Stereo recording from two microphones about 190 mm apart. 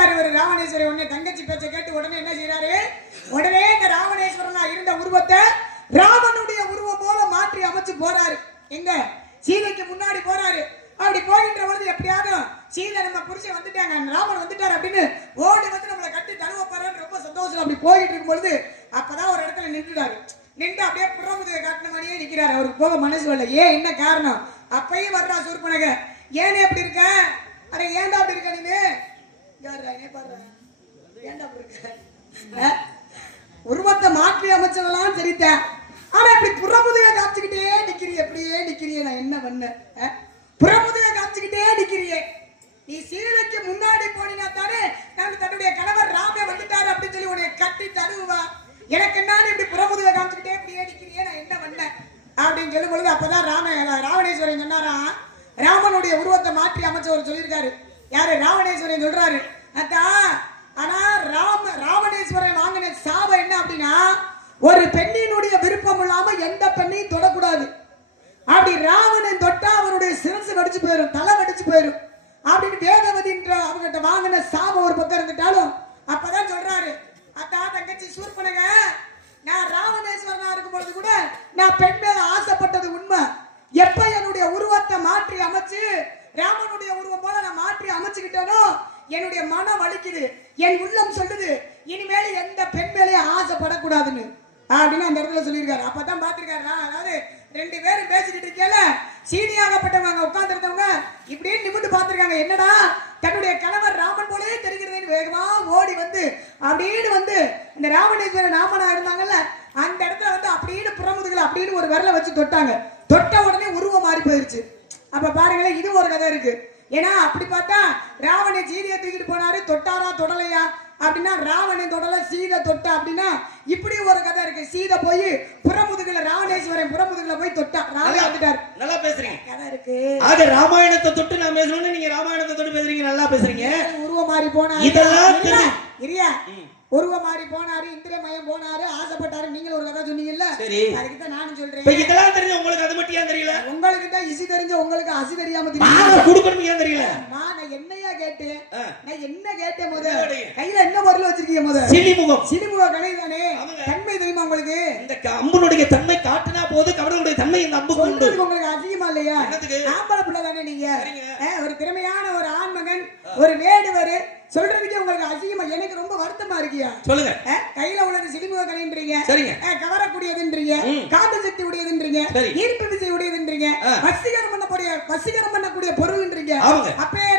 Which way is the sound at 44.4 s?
35° left (ahead or behind).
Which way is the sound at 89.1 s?
35° left (ahead or behind).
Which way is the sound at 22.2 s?
35° left (ahead or behind).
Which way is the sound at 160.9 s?
35° left (ahead or behind).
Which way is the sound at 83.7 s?
35° left (ahead or behind).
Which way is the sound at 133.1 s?
35° left (ahead or behind).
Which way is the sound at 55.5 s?
35° left (ahead or behind).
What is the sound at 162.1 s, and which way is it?
A man's voice, 35° left (ahead or behind).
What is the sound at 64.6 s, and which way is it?
A man's voice, 35° left (ahead or behind).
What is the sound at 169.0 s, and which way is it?
A woman's voice, 35° left (ahead or behind).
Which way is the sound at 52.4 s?
35° left (ahead or behind).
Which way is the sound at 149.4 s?
35° left (ahead or behind).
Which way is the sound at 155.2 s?
35° left (ahead or behind).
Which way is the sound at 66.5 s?
35° left (ahead or behind).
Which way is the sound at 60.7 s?
35° left (ahead or behind).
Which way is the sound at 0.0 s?
35° left (ahead or behind).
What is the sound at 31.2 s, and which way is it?
A woman's voice, 35° left (ahead or behind).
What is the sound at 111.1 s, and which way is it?
A woman's voice, 35° left (ahead or behind).